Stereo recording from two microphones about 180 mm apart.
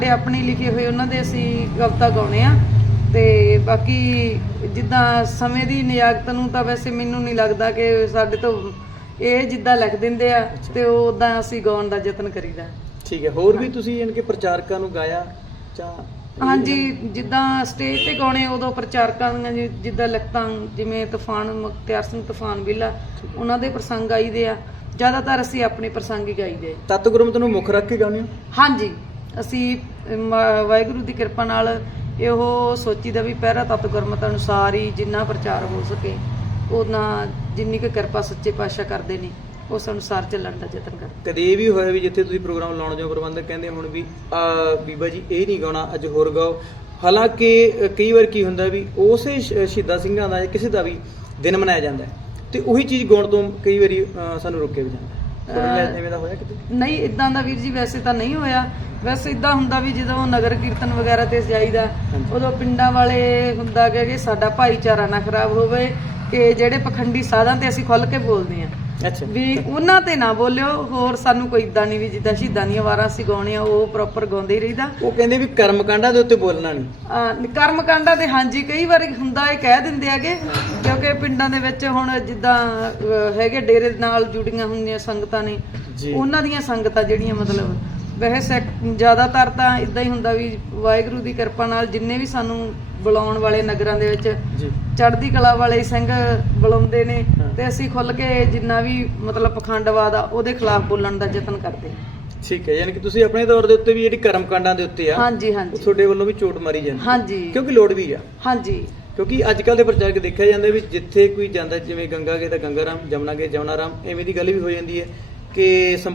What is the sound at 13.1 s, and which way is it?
A man's voice, 20° right (ahead or behind).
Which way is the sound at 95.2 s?
15° left (ahead or behind).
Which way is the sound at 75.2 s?
25° right (ahead or behind).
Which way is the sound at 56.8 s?
15° left (ahead or behind).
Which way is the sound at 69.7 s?
15° left (ahead or behind).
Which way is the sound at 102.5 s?
20° right (ahead or behind).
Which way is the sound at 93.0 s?
10° left (ahead or behind).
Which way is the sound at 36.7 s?
10° left (ahead or behind).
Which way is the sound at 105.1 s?
15° left (ahead or behind).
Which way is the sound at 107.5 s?
20° right (ahead or behind).